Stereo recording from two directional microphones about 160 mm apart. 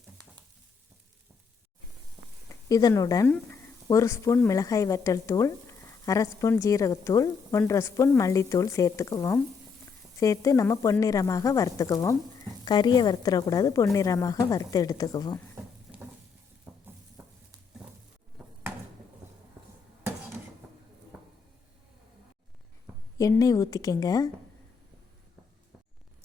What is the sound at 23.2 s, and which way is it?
A woman's voice, 20° left (ahead or behind).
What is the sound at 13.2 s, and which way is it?
A woman's voice, 25° left (ahead or behind).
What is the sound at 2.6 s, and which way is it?
Speech, 20° left (ahead or behind).